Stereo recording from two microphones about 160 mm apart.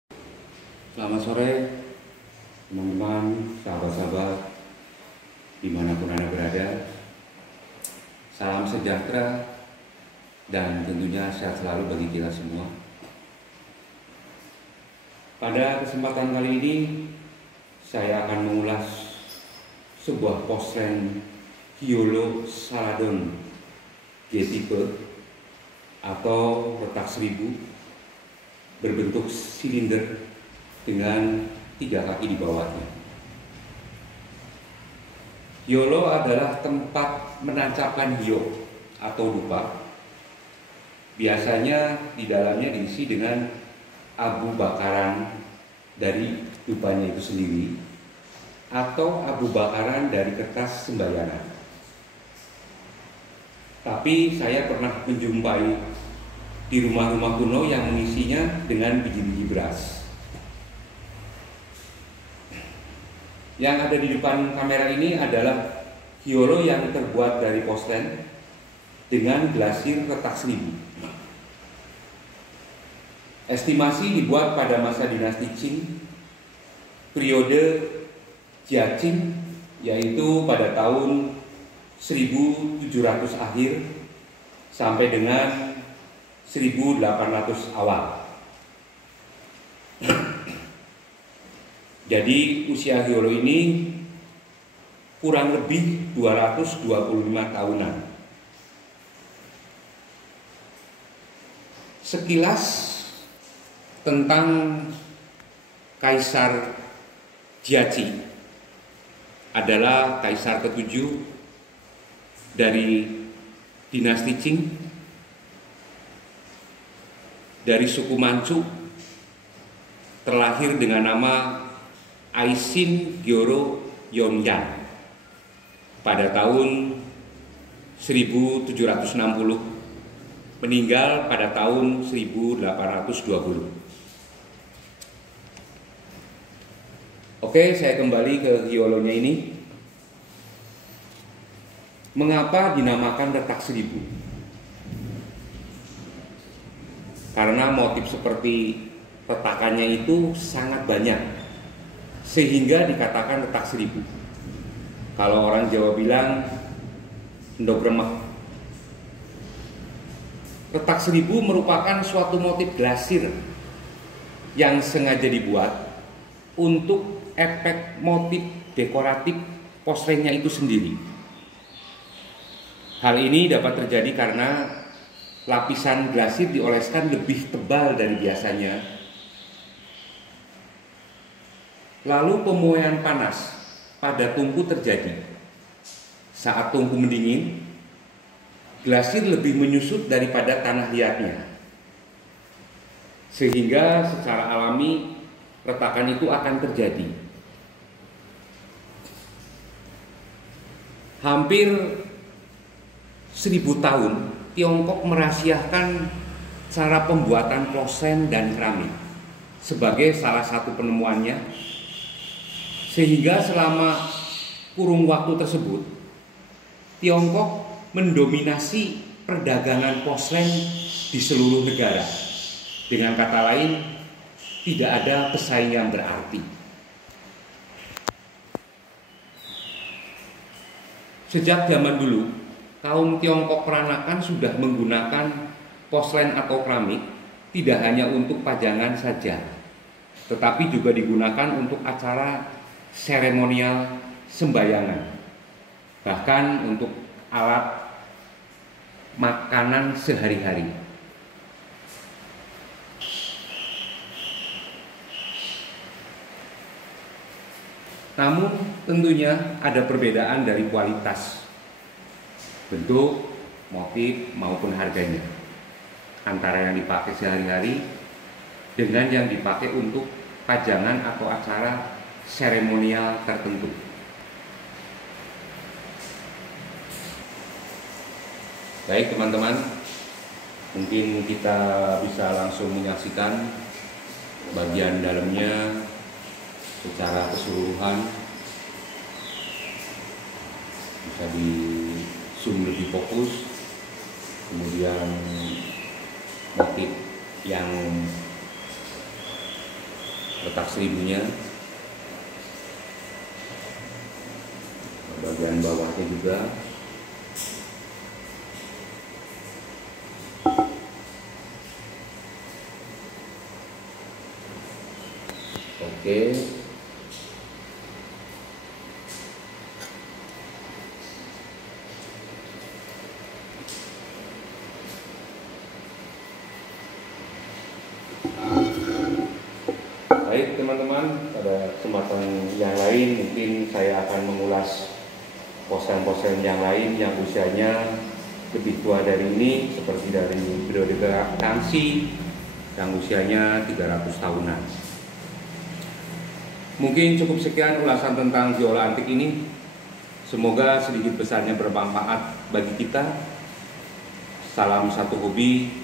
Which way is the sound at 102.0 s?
45° right (ahead or behind).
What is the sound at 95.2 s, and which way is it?
A man's voice, 45° right (ahead or behind).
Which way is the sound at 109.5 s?
50° right (ahead or behind).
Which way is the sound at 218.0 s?
55° right (ahead or behind).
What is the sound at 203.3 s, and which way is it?
A man's voice, 40° right (ahead or behind).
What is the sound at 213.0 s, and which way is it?
A man's voice, 50° right (ahead or behind).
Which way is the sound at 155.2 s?
55° right (ahead or behind).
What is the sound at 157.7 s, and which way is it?
Speech, 60° right (ahead or behind).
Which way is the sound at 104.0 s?
45° right (ahead or behind).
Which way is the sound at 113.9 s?
55° right (ahead or behind).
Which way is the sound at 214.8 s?
50° right (ahead or behind).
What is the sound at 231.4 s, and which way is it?
A man's voice, 55° right (ahead or behind).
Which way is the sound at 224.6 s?
55° right (ahead or behind).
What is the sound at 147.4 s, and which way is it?
Speech, 65° right (ahead or behind).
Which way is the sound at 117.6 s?
55° right (ahead or behind).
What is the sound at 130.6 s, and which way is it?
A man's voice, 55° right (ahead or behind).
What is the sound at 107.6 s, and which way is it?
A man's voice, 55° right (ahead or behind).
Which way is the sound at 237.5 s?
50° right (ahead or behind).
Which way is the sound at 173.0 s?
50° right (ahead or behind).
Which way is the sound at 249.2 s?
65° right (ahead or behind).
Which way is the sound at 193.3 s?
60° right (ahead or behind).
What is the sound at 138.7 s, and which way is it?
A man's voice, 65° right (ahead or behind).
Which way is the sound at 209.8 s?
55° right (ahead or behind).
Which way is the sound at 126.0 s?
55° right (ahead or behind).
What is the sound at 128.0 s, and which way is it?
A man's voice, 55° right (ahead or behind).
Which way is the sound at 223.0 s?
55° right (ahead or behind).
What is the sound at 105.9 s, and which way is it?
A man's voice, 55° right (ahead or behind).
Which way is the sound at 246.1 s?
60° right (ahead or behind).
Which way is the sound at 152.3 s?
55° right (ahead or behind).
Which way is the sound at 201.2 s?
35° right (ahead or behind).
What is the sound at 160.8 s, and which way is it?
Speech, 60° right (ahead or behind).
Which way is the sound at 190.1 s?
60° right (ahead or behind).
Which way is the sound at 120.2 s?
55° right (ahead or behind).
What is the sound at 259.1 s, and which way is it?
A man's voice, 55° right (ahead or behind).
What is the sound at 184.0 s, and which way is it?
A man's voice, 55° right (ahead or behind).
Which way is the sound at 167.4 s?
50° right (ahead or behind).